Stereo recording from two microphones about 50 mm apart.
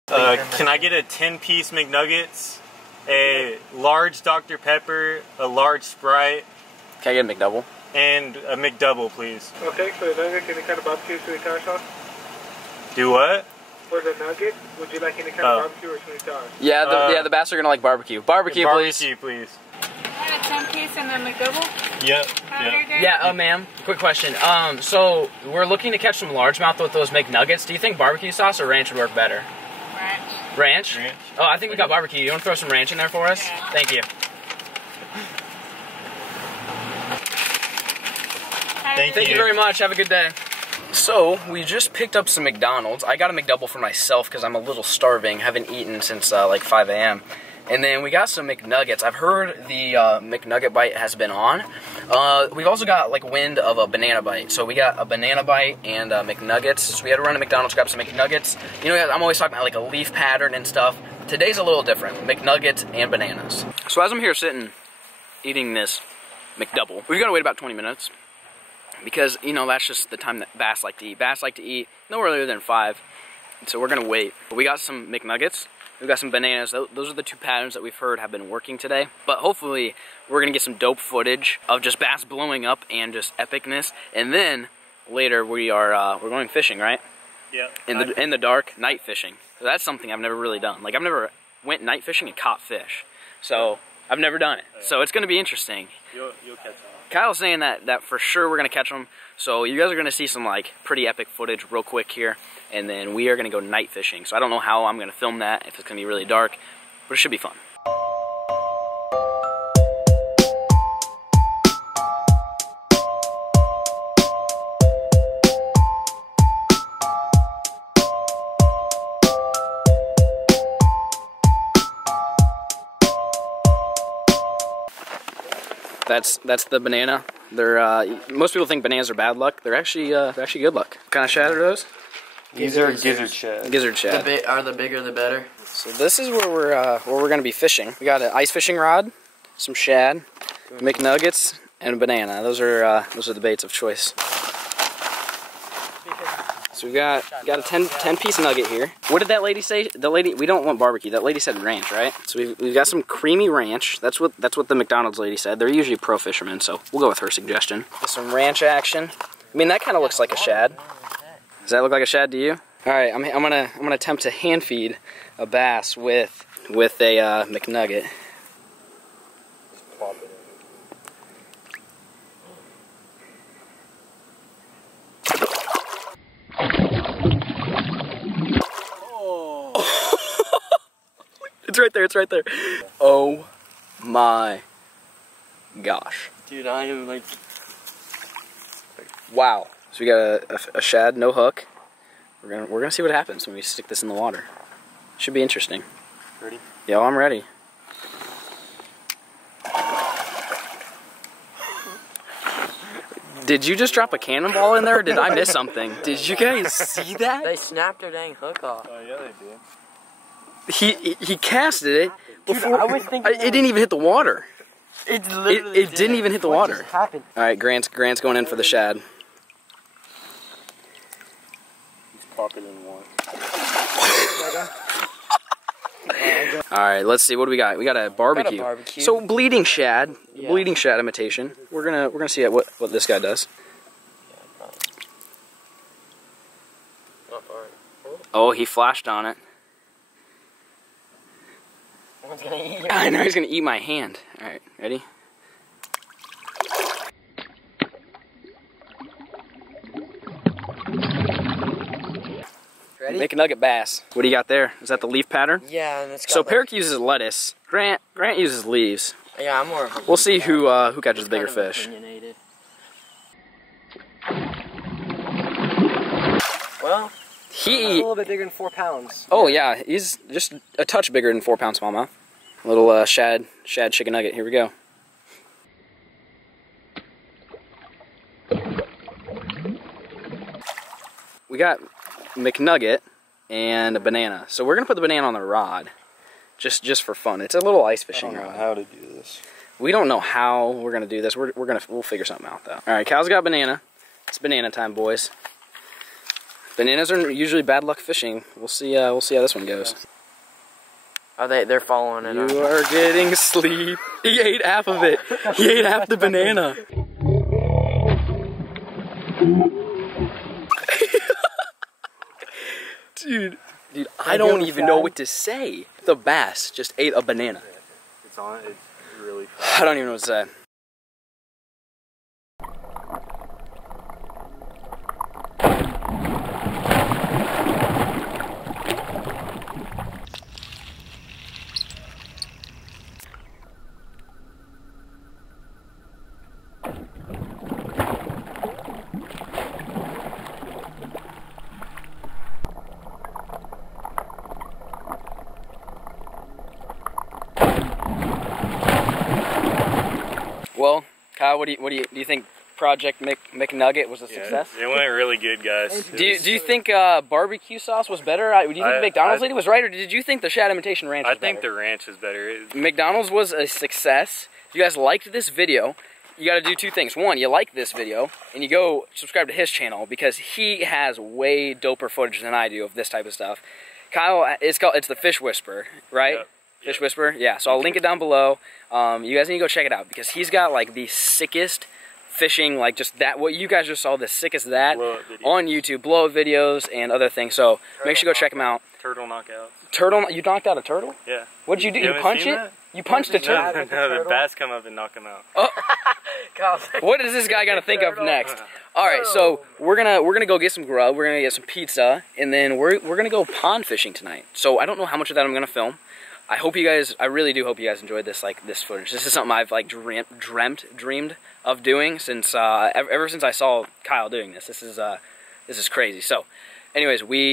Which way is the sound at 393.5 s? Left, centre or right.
Right.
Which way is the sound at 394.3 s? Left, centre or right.
Right.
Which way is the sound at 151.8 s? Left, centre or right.
Right.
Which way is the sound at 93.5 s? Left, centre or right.
Centre.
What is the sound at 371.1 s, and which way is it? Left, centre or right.
Speech, centre.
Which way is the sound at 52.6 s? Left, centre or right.
Right.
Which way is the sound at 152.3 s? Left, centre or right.
Centre.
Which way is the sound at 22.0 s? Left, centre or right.
Left.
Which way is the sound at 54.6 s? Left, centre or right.
Right.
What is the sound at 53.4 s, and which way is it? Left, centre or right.
Speech, centre.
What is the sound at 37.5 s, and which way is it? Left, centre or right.
Pigeon, left.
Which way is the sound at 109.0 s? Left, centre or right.
Centre.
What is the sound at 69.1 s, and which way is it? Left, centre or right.
Speech, centre.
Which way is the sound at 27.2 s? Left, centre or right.
Right.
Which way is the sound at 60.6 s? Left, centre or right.
Right.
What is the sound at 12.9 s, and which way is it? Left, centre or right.
Speech, centre.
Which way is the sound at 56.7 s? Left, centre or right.
Centre.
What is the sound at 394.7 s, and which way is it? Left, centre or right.
Speech, right.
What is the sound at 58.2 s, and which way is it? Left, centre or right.
Speech, right.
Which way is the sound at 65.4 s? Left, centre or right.
Centre.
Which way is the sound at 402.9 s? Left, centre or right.
Right.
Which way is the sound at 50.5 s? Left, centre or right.
Centre.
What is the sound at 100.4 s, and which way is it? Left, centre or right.
Speech, centre.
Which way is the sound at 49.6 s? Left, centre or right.
Right.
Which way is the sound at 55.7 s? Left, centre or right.
Centre.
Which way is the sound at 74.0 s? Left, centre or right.
Right.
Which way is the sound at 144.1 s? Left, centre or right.
Centre.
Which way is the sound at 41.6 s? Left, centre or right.
Centre.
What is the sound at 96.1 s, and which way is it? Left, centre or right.
Speech, right.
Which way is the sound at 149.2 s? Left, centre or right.
Centre.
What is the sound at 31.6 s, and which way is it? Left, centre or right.
Speech, right.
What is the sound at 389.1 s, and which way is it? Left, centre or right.
Speech, right.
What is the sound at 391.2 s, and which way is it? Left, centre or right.
Speech, right.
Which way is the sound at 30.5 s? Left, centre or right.
Centre.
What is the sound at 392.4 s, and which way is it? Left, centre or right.
Speech, right.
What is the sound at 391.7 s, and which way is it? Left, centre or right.
Speech, centre.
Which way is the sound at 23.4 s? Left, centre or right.
Right.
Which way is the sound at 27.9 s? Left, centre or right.
Centre.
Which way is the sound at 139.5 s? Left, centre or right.
Centre.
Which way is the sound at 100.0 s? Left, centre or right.
Right.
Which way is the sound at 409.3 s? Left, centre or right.
Centre.